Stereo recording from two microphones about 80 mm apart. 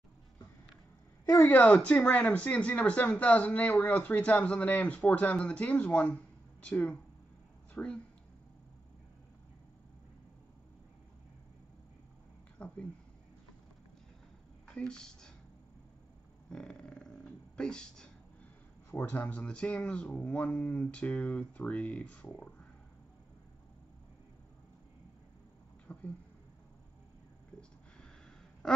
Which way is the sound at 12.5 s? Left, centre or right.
Centre.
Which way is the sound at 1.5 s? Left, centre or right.
Centre.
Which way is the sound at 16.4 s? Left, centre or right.
Centre.